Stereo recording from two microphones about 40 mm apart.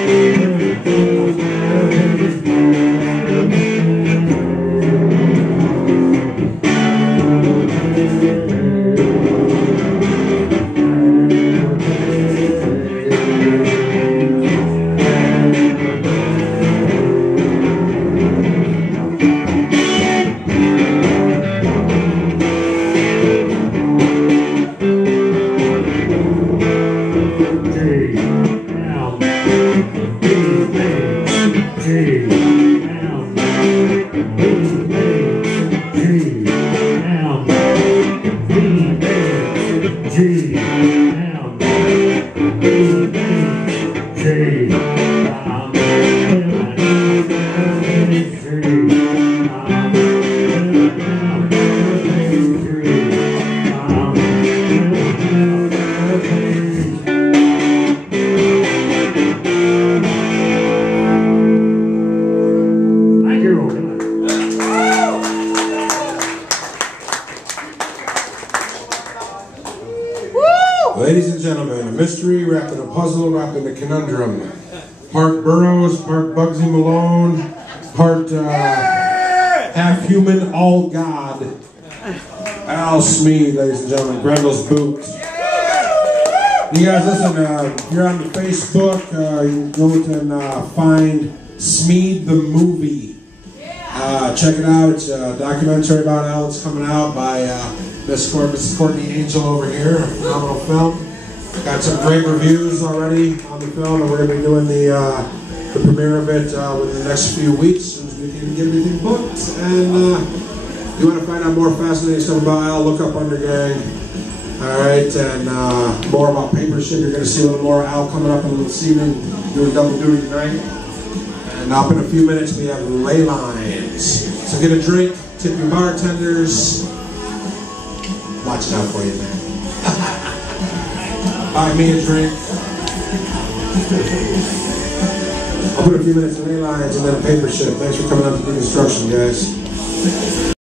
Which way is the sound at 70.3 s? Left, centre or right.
Centre.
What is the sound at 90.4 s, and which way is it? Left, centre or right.
Speech, centre.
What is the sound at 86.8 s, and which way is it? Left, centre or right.
Speech, centre.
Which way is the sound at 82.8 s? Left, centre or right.
Centre.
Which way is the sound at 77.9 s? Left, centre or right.
Centre.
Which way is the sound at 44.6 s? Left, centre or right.
Centre.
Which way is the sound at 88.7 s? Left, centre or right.
Centre.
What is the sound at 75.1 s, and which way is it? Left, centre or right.
Speech, centre.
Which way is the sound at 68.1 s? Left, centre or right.
Centre.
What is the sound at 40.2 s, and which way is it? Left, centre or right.
Music, right.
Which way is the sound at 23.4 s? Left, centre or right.
Centre.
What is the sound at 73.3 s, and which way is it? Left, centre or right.
Speech, centre.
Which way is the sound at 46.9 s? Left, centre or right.
Centre.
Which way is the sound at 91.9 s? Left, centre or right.
Centre.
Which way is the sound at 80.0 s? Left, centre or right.
Centre.